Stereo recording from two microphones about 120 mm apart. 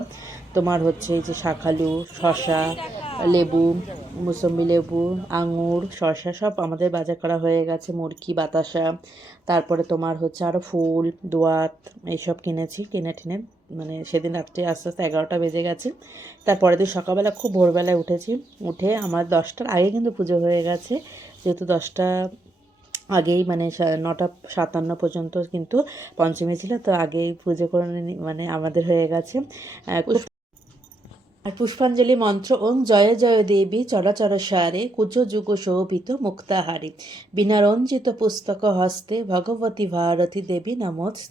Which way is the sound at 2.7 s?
50° left (ahead or behind).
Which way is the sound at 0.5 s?
25° right (ahead or behind).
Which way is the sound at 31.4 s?
40° right (ahead or behind).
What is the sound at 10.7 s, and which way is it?
Speech, 20° right (ahead or behind).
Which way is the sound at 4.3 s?
25° right (ahead or behind).